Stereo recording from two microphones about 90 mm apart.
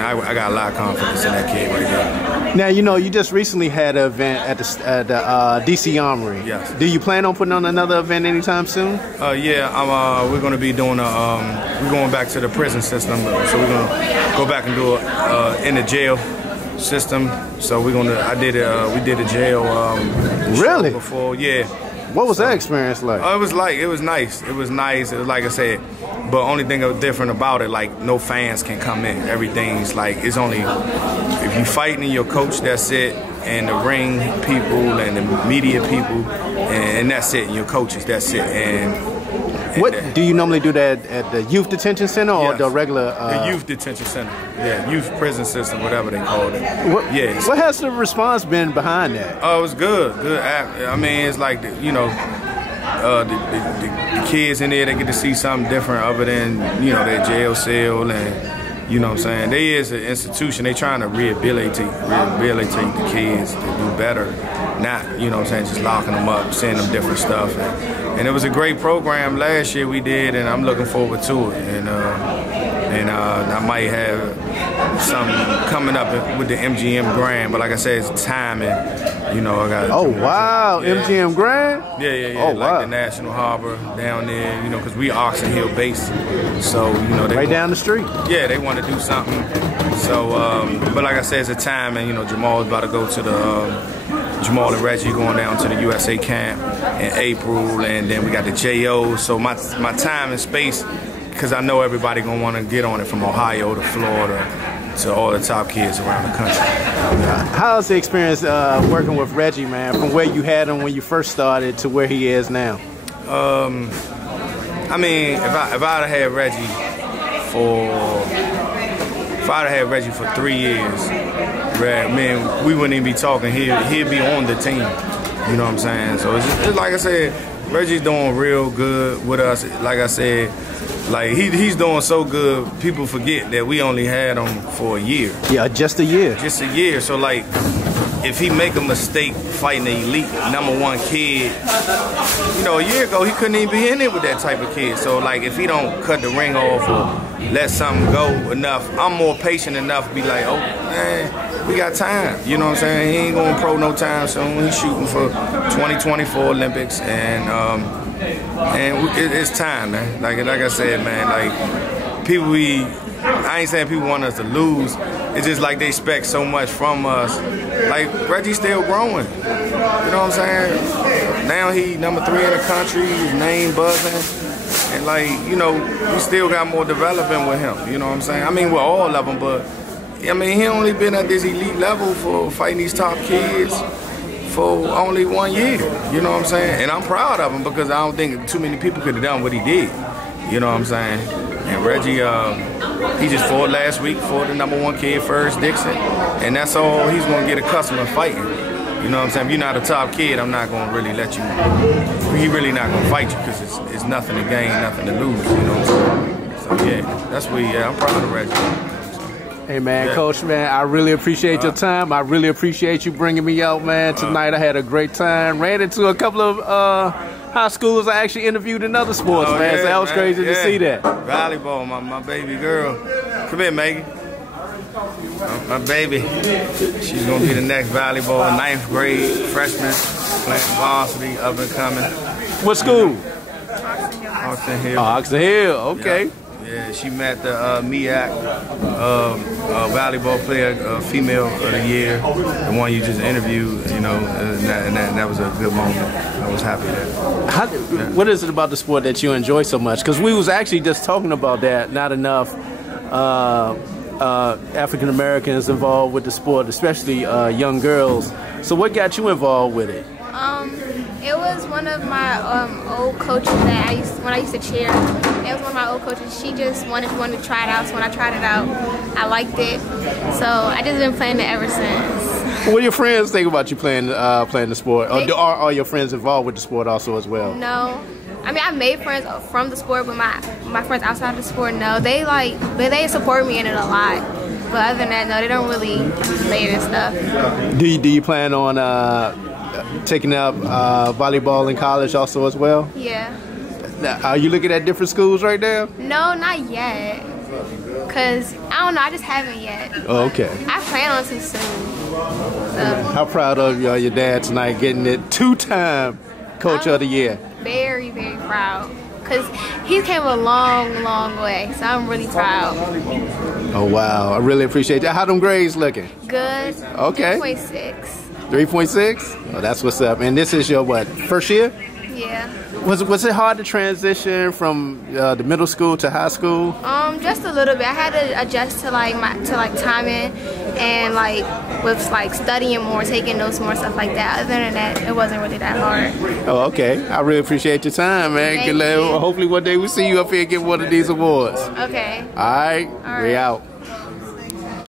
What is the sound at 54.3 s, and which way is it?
A man's voice, 5° left (ahead or behind).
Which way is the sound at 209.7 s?
25° left (ahead or behind).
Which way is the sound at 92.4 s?
Centre (ahead or behind).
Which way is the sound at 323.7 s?
15° right (ahead or behind).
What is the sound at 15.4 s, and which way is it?
A man's voice, centre (ahead or behind).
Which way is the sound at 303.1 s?
20° left (ahead or behind).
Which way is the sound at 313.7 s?
5° left (ahead or behind).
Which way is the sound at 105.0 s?
Centre (ahead or behind).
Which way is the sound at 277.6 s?
Centre (ahead or behind).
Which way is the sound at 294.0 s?
15° left (ahead or behind).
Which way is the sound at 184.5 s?
Centre (ahead or behind).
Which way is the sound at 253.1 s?
25° right (ahead or behind).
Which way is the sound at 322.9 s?
Centre (ahead or behind).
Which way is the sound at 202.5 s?
Centre (ahead or behind).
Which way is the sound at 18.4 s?
5° left (ahead or behind).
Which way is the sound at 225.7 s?
5° right (ahead or behind).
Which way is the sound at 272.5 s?
Centre (ahead or behind).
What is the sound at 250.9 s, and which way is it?
Speech, 25° right (ahead or behind).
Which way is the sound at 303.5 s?
5° left (ahead or behind).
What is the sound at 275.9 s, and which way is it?
Speech, 15° left (ahead or behind).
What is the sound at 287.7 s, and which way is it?
Speech, 20° left (ahead or behind).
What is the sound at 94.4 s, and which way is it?
Speech, centre (ahead or behind).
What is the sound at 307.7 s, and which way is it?
Music, centre (ahead or behind).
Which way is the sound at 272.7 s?
10° left (ahead or behind).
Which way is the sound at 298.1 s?
Centre (ahead or behind).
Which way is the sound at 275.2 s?
20° left (ahead or behind).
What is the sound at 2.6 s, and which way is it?
A man's voice, 20° left (ahead or behind).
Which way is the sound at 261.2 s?
10° left (ahead or behind).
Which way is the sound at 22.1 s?
10° left (ahead or behind).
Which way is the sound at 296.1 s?
Centre (ahead or behind).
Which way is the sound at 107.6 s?
10° left (ahead or behind).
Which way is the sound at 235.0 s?
5° left (ahead or behind).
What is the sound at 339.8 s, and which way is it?
A woman's voice, centre (ahead or behind).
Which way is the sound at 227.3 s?
Centre (ahead or behind).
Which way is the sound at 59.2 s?
5° left (ahead or behind).